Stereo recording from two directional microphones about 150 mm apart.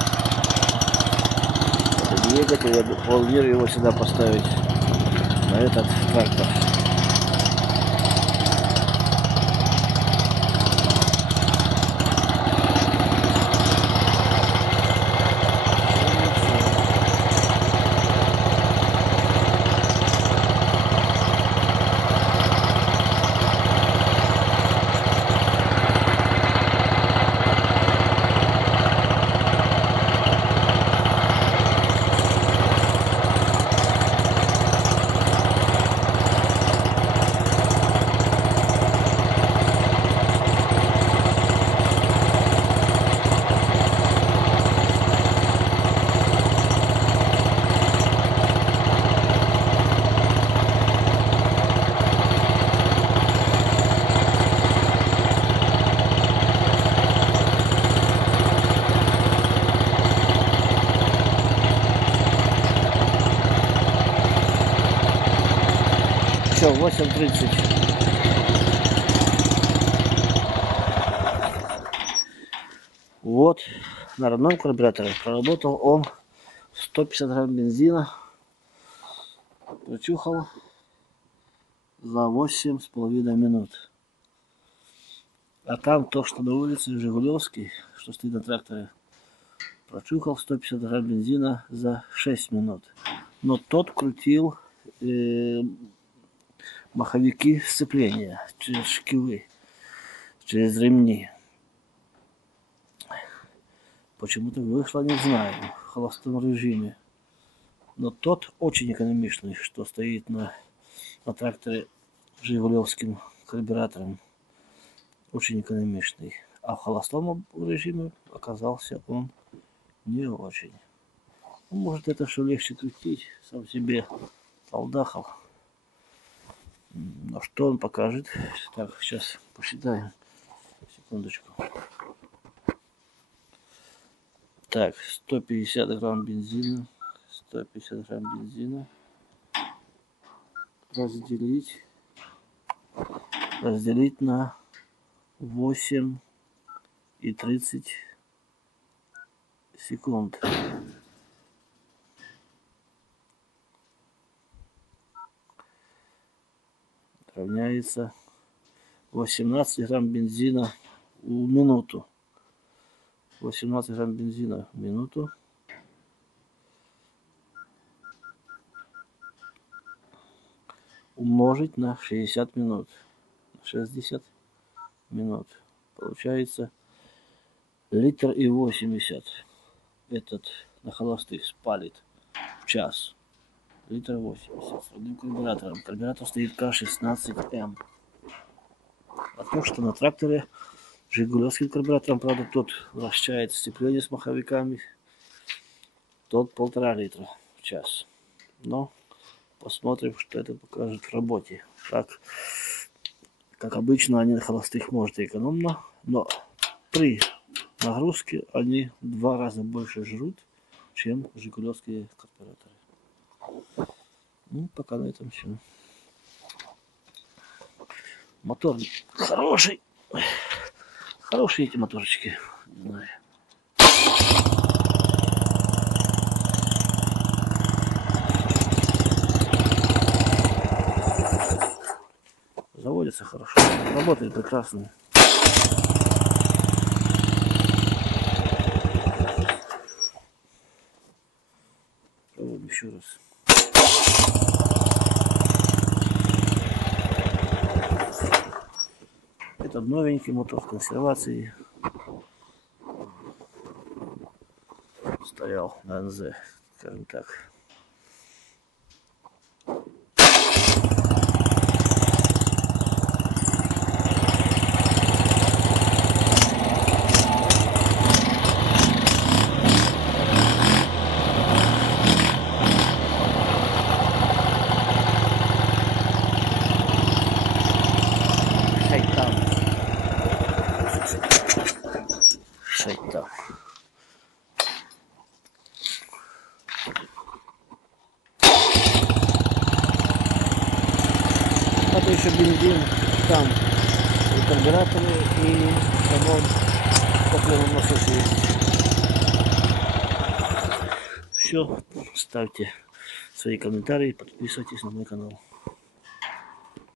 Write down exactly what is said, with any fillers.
Двигатель, я планирую его сюда поставить, на этот трактор. Все, восемь тридцать. Вот, на родном карбюраторе проработал он сто пятьдесят грамм бензина. Прочухал за восемь с половиной минут. А там то, что на улице Жигулевский, что стоит на тракторе, прочухал сто пятьдесят грамм бензина за шесть минут. Но тот крутил э, маховики сцепления через шкивы, через ремни. Почему-то вышло, не знаю, в холостом режиме. Но тот очень экономичный, что стоит на, на тракторе жигулевским карбюратором. Очень экономичный. А в холостом режиме оказался он не очень. Может, это что легче крутить, сам себе солдахал. Но что он покажет? Так, сейчас посчитаем. Секундочку. Так, сто пятьдесят грамм бензина. сто пятьдесят грамм бензина. Разделить. Разделить на восемь и тридцать секунд. равняется восемнадцать грамм бензина в минуту. восемнадцать грамм бензина в минуту. Умножить на шестьдесят минут. шестьдесят минут. Получается литр и восемьдесят. Этот на холостых спалит в час. Литр восемьдесят. С одним карбюратором. Карбюратор стоит К шестнадцать М. Потому что на тракторе жигулевским карбюратором, правда, тот вращает сцепление с маховиками. Тот полтора литра в час. Но посмотрим, что это покажет в работе. Как, как обычно, они на холостых может и экономно, но при нагрузке они в два раза больше жрут, чем жигулевские карбюраторы. Ну, пока на этом все. Мотор хороший. Хорошие эти моторчики. Не знаю. Заводится хорошо. Работает прекрасно. Проводим еще раз. Это новенький мотор в консервации. Стоял на эн зэ, скажем так. Шайтан. Это еще бензин там и карбюраторы, и самом топливном насосе. Все, ставьте свои комментарии, подписывайтесь на мой канал.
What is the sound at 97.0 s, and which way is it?
Speech, 25° left (ahead or behind).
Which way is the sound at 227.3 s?
25° left (ahead or behind).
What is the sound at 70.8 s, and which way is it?
Vehicle, 30° left (ahead or behind).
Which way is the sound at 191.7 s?
25° left (ahead or behind).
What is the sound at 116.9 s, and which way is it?
Speech, 35° left (ahead or behind).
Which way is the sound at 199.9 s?
20° left (ahead or behind).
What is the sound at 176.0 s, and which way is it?
Speech, 25° left (ahead or behind).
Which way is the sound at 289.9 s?
40° left (ahead or behind).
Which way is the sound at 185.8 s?
20° left (ahead or behind).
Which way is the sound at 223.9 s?
65° left (ahead or behind).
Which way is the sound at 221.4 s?
5° left (ahead or behind).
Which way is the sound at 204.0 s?
20° left (ahead or behind).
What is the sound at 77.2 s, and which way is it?
Speech, 30° left (ahead or behind).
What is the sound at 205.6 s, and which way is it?
Speech, 30° left (ahead or behind).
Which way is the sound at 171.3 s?
25° left (ahead or behind).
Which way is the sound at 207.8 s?
30° left (ahead or behind).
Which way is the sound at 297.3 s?
50° left (ahead or behind).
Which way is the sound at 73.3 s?
30° left (ahead or behind).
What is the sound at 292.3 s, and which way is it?
Speech, 55° left (ahead or behind).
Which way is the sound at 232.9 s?
20° left (ahead or behind).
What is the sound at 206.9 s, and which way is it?
Speech, 15° left (ahead or behind).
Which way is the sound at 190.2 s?
20° left (ahead or behind).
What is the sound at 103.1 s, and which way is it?
Whispering, 20° left (ahead or behind).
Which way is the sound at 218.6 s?
30° left (ahead or behind).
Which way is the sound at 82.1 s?
30° left (ahead or behind).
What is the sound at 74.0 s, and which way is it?
Speech, 25° left (ahead or behind).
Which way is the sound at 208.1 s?
15° left (ahead or behind).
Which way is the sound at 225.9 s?
60° left (ahead or behind).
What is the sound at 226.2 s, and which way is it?
Vehicle, 35° left (ahead or behind).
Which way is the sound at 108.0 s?
20° left (ahead or behind).